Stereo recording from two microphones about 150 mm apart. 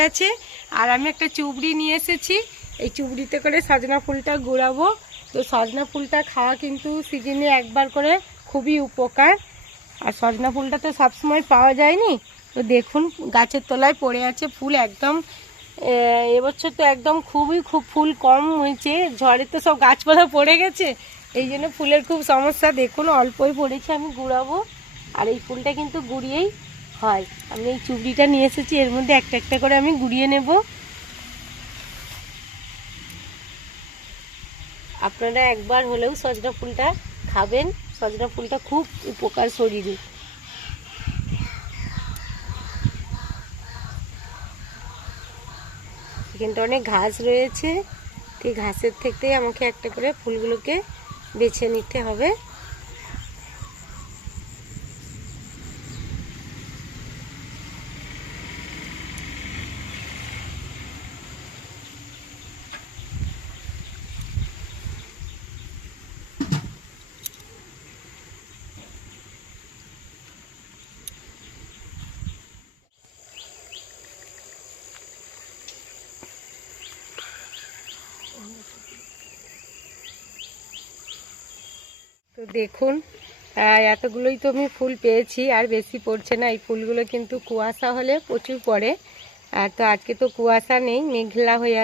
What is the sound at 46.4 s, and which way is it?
Speech, 60° right (ahead or behind).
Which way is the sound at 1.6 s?
50° right (ahead or behind).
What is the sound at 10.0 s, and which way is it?
Speech, 45° right (ahead or behind).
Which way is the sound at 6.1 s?
55° right (ahead or behind).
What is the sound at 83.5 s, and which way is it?
Speech, 50° right (ahead or behind).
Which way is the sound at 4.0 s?
45° right (ahead or behind).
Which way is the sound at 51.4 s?
80° right.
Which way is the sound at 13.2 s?
25° right (ahead or behind).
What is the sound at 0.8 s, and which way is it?
Speech, 30° right (ahead or behind).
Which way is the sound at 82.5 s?
75° right (ahead or behind).